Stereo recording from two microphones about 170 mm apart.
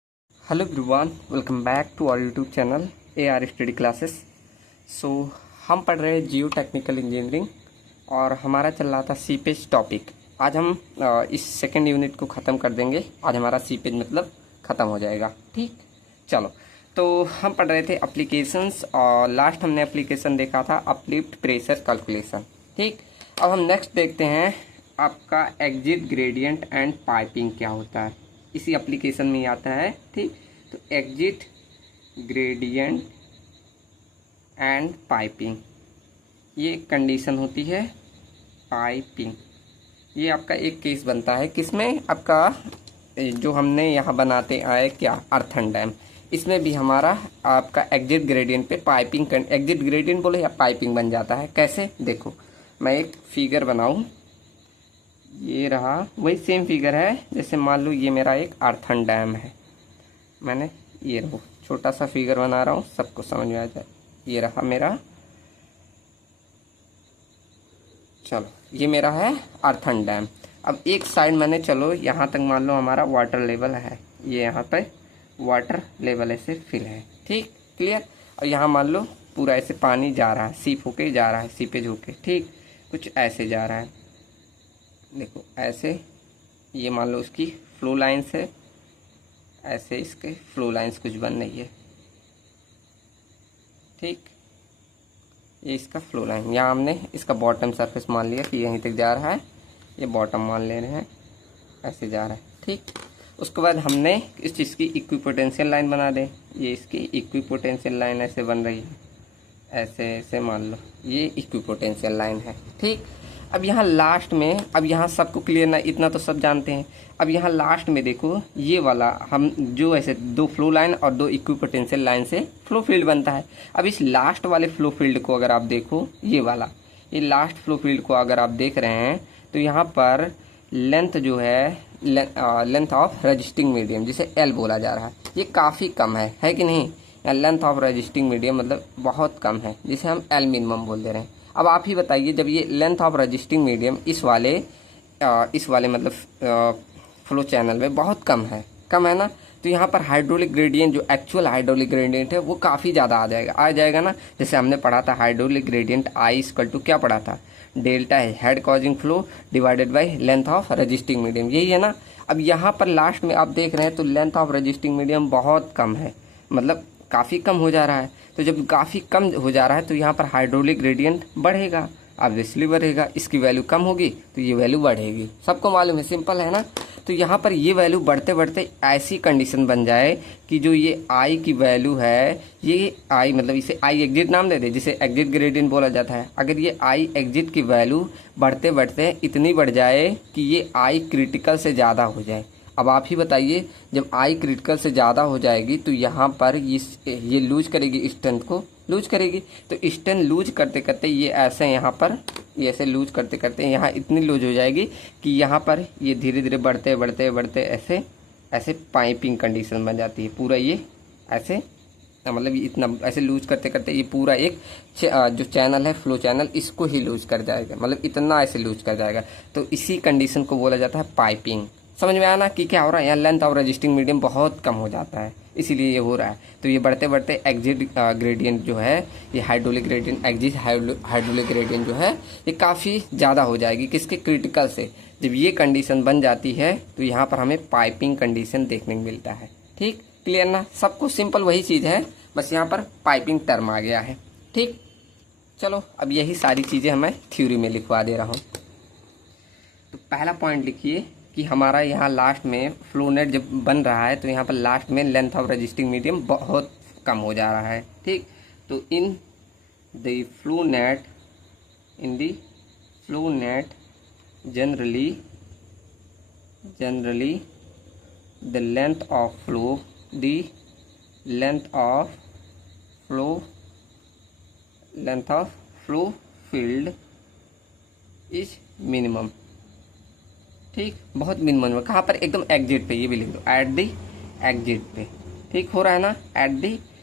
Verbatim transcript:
Hello everyone, welcome back to our YouTube channel A R Study Classes। So so, हम पढ़ रहे हैं जियो technical engineering और हमारा चल रहा था सीपेज टॉपिक। आज हम इस सेकेंड यूनिट को ख़त्म कर देंगे। आज हमारा सीपेज मतलब ख़त्म हो जाएगा। ठीक, चलो तो हम पढ़ रहे थे एप्लीकेशंस और लास्ट हमने एप्लीकेशन देखा था अपलिफ्ट प्रेशर कैलकुलेशन। ठीक, अब हम नेक्स्ट देखते हैं आपका एग्जिट ग्रेडियंट एंड पाइपिंग क्या होता है, इसी एप्लीकेशन में ही आता है। ठीक, तो एग्जिट ग्रेडियंट एंड पाइपिंग ये कंडीशन होती है। पाइपिंग ये आपका एक केस बनता है किसमें, आपका जो हमने यहाँ बनाते आए क्या अर्थन डैम, इसमें भी हमारा आपका एग्जिट ग्रेडियंट पे पाइपिंग एग्जिट ग्रेडियंट बोले या पाइपिंग बन जाता है। कैसे, देखो मैं एक फिगर बनाऊँ, ये रहा वही सेम फिगर है। जैसे मान लो ये मेरा एक अर्थन डैम है, मैंने ये रहो छोटा सा फिगर बना रहा हूँ, सबको समझ में आ जाए। ये रहा मेरा, चलो ये मेरा है अर्थन डैम। अब एक साइड मैंने चलो यहाँ तक मान लो हमारा वाटर लेवल है, ये यहाँ पे वाटर लेवल ऐसे फिल है। ठीक, क्लियर। और यहाँ मान लो पूरा ऐसे पानी जा रहा है, सीप होके जा रहा है, सीपेज होके, ठीक कुछ ऐसे जा रहा है। देखो ऐसे, ये मान लो उसकी फ्लो लाइन्स है, ऐसे इसके फ्लो लाइन्स कुछ बन रही है। ठीक, ये इसका फ्लो लाइन, यहाँ हमने इसका बॉटम सरफेस मान लिया कि यहीं तक जा रहा है, ये बॉटम मान ले रहे हैं, ऐसे जा रहा है। ठीक, उसके बाद हमने इस चीज़ की इक्विपोटेंशियल लाइन बना दें, ये इसकी इक्विपोटेंशियल लाइन ऐसे बन रही है, ऐसे ऐसे मान लो ये इक्विपोटेंशियल लाइन है। ठीक, अब यहाँ लास्ट में, अब यहाँ सबको क्लियर ना, इतना तो सब जानते हैं। अब यहाँ लास्ट में देखो ये वाला हम जो ऐसे दो फ्लो लाइन और दो इक्विपोटेंशियल लाइन से फ्लो फील्ड बनता है। अब इस लास्ट वाले फ्लो फील्ड को अगर आप देखो, ये वाला ये लास्ट फ्लो फील्ड को अगर आप देख रहे हैं तो यहाँ पर लेंथ जो है लेंथ ऑफ रजिस्टिंग मीडियम जिसे एल बोला जा रहा है, ये काफ़ी कम है, है कि नहीं। लेंथ ऑफ रजिस्टिंग मीडियम मतलब बहुत कम है, जिसे हम एल मिनिमम बोल दे रहे हैं। अब आप ही बताइए, जब ये लेंथ ऑफ रजिस्टिंग मीडियम इस वाले आ, इस वाले मतलब फ्लो चैनल में बहुत कम है, कम है ना, तो यहाँ पर हाइड्रोलिक ग्रेडियंट जो एक्चुअल हाइड्रोलिक ग्रेडियंट है वो काफ़ी ज़्यादा आ जाएगा आ जाएगा ना। जैसे हमने पढ़ा था hydraulic gradient I equal to क्या पढ़ा था, डेल्टा है head causing flow divided by length of resisting medium, यही है ना। अब यहाँ पर लास्ट में आप देख रहे हैं तो लेंथ ऑफ रजिस्टिंग मीडियम बहुत कम है, मतलब काफ़ी कम हो जा रहा है। तो जब काफ़ी कम हो जा रहा है तो यहाँ पर हाइड्रोलिक ग्रेडियंट बढ़ेगा, ऑब्वियसली बढ़ेगा, इसकी वैल्यू कम होगी तो ये वैल्यू बढ़ेगी, सबको मालूम है, सिंपल है ना। तो यहाँ पर ये वैल्यू बढ़ते बढ़ते ऐसी कंडीशन बन जाए कि जो ये आई की वैल्यू है, ये आई मतलब इसे आई एग्जिट नाम दे दे, जिसे एग्जिट ग्रेडियंट बोला जाता है। अगर ये आई एग्जिट की वैल्यू बढ़ते बढ़ते इतनी बढ़ जाए कि ये आई क्रिटिकल से ज़्यादा हो जाए। अब आप ही बताइए, जब आई क्रिटिकल से ज़्यादा हो जाएगी तो यहाँ पर ये ये लूज करेगी, स्ट्रेंथ को लूज करेगी। तो स्ट्रेंथ लूज करते करते ये ऐसे यहाँ पर ये ऐसे लूज करते करते यहाँ इतनी लूज हो जाएगी कि यहाँ पर ये धीरे धीरे बढ़ते बढ़ते बढ़ते ऐसे ऐसे पाइपिंग कंडीशन बन जाती है। पूरा ये ऐसे मतलब ये इतना ऐसे लूज करते करते ये पूरा एक जो चैनल है फ्लो चैनल, इसको ही लूज कर जाएगा, मतलब इतना ऐसे लूज कर जाएगा। तो इसी कंडीशन को बोला जाता है पाइपिंग। समझ में आया ना कि क्या हो रहा है, यहाँ लेंथ ऑफ रजिस्टिंग मीडियम बहुत कम हो जाता है, इसीलिए ये हो रहा है। तो ये बढ़ते बढ़ते एग्जिट ग्रेडियंट जो है, ये hydraulic gradient exit hydraulic gradient जो है ये काफ़ी ज़्यादा हो जाएगी, किसके क्रिटिकल से। जब ये कंडीशन बन जाती है तो यहाँ पर हमें पाइपिंग कंडीशन देखने को मिलता है। ठीक, क्लियर ना, सबको सिंपल वही चीज़ है, बस यहाँ पर पाइपिंग टर्म आ गया है। ठीक, चलो अब यही सारी चीज़ें हमें थ्योरी में लिखवा दे रहा हूँ। तो पहला पॉइंट लिखिए कि हमारा यहाँ लास्ट में फ्लो नेट जब बन रहा है तो यहाँ पर लास्ट में लेंथ ऑफ रजिस्टिंग मीडियम बहुत कम हो जा रहा है। ठीक, तो in the flow net in the flow net generally generally the length of flow the length of flow length of flow field is minimum. ठीक, बहुत मिनिमम है, कहाँ पर, एकदम एग्जिट पे, ये भी लिख दो एट दी एग्जिट पे। ठीक हो रहा है ना, एट दी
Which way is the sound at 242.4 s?
15° left (ahead or behind).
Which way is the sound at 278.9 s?
55° left (ahead or behind).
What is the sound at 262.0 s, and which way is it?
Speech, 55° left (ahead or behind).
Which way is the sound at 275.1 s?
50° left (ahead or behind).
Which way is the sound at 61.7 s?
30° left (ahead or behind).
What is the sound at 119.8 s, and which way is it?
A man's voice, 45° left (ahead or behind).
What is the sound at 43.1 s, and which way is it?
Speech, 45° left (ahead or behind).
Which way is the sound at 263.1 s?
55° left (ahead or behind).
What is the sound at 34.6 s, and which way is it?
Speech, 60° left (ahead or behind).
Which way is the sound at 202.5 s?
30° left (ahead or behind).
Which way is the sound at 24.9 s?
65° left (ahead or behind).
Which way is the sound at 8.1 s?
45° left (ahead or behind).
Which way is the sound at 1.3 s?
20° left (ahead or behind).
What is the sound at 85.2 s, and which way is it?
Speech, 50° left (ahead or behind).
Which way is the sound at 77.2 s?
35° left (ahead or behind).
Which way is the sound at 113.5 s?
40° left (ahead or behind).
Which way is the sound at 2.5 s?
40° left (ahead or behind).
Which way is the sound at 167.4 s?
45° left (ahead or behind).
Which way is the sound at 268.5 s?
50° left (ahead or behind).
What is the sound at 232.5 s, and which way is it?
Speech, 40° left (ahead or behind).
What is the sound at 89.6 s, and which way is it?
Speech, 45° left (ahead or behind).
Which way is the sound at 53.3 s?
35° left (ahead or behind).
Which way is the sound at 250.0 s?
65° left (ahead or behind).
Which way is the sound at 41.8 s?
5° left (ahead or behind).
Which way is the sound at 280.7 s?
50° left (ahead or behind).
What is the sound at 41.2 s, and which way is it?
Speech, 35° left (ahead or behind).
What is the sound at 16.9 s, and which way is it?
Speech, 60° left (ahead or behind).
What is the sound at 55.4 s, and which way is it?
Speech, 45° left (ahead or behind).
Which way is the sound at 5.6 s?
40° left (ahead or behind).